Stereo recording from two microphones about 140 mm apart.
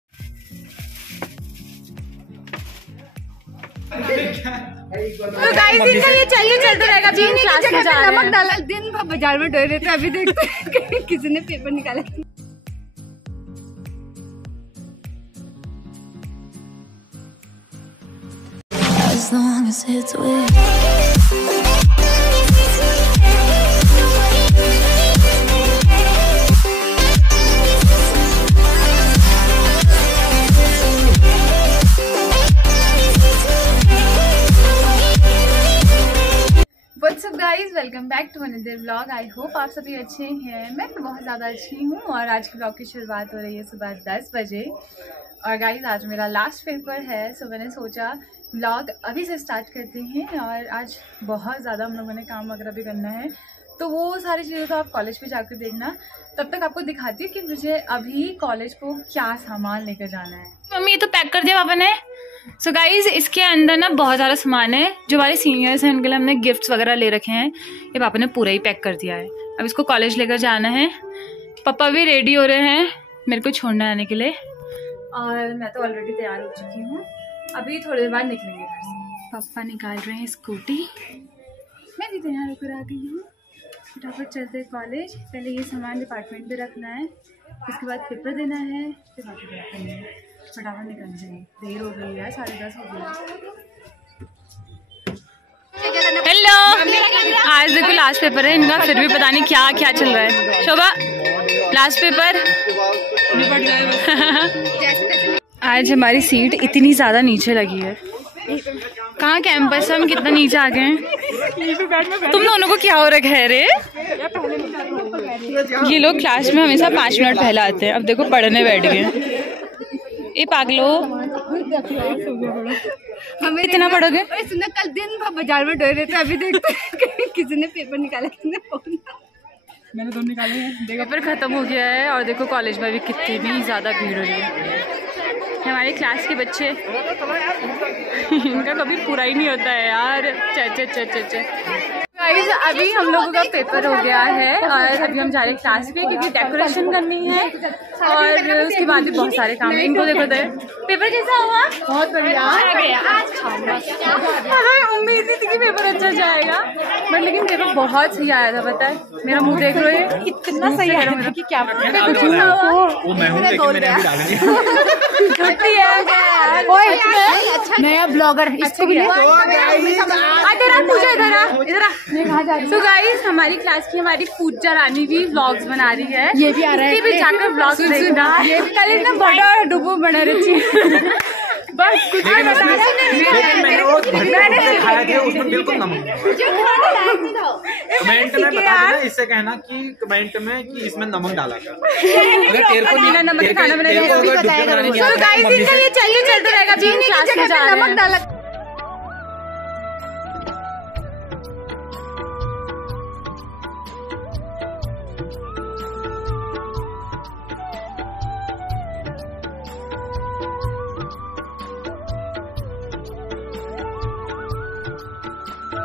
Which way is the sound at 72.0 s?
10° left (ahead or behind).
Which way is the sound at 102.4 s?
90° left.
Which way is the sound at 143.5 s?
15° right (ahead or behind).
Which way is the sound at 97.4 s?
5° right (ahead or behind).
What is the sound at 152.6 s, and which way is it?
A woman's voice, 50° right (ahead or behind).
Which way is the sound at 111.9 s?
25° right (ahead or behind).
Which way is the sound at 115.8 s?
Centre (ahead or behind).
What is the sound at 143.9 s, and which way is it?
A woman's voice, 20° right (ahead or behind).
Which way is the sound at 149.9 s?
Centre (ahead or behind).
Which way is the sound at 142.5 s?
15° right (ahead or behind).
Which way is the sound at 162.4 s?
25° right (ahead or behind).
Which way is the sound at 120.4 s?
Centre (ahead or behind).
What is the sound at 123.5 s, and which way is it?
Speech, 15° right (ahead or behind).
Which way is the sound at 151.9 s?
30° right (ahead or behind).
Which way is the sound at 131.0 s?
5° right (ahead or behind).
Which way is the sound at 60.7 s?
Centre (ahead or behind).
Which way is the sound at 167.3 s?
25° right (ahead or behind).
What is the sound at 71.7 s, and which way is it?
A woman's voice, 10° left (ahead or behind).